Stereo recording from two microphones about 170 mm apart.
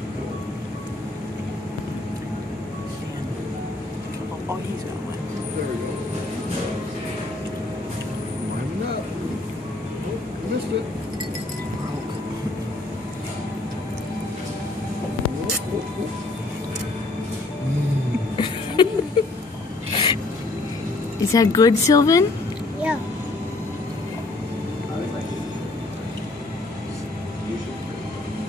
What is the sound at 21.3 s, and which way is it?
Speech, 20° left (ahead or behind).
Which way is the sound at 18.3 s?
30° left (ahead or behind).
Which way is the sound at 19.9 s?
30° left (ahead or behind).